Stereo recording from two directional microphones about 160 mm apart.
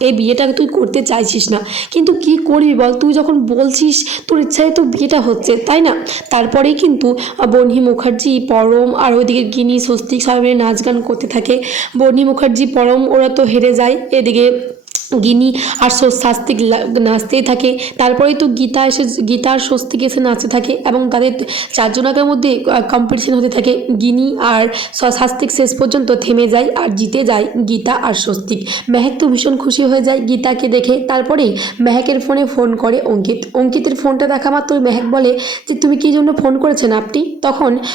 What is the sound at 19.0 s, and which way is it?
A woman's voice, 35° right (ahead or behind).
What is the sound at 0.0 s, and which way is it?
A woman's voice, 40° right (ahead or behind).